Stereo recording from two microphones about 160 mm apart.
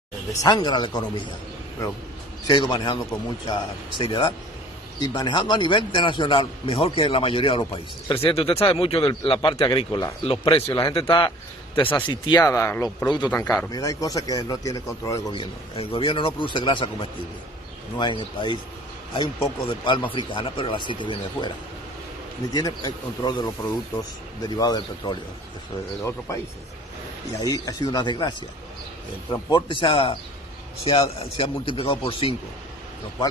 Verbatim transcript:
desangra la economía, pero se ha ido manejando con mucha seriedad y manejando a nivel internacional mejor que la mayoría de los países. Presidente, usted sabe mucho de la parte agrícola, los precios, la gente está desasitiada, los productos tan caros. Mira, hay cosas que no tiene control el gobierno. El gobierno no produce grasa comestible, no hay en el país. Hay un poco de palma africana, pero el aceite viene de fuera. Ni tiene el control de los productos derivados del petróleo, eso es de otros países. Y ahí ha sido una desgracia. El transporte se ha, se ha, se ha multiplicado por cinco, lo cual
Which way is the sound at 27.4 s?
25° left (ahead or behind).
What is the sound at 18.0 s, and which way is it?
A man's voice, 30° left (ahead or behind).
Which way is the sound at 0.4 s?
25° left (ahead or behind).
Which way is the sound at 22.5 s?
25° left (ahead or behind).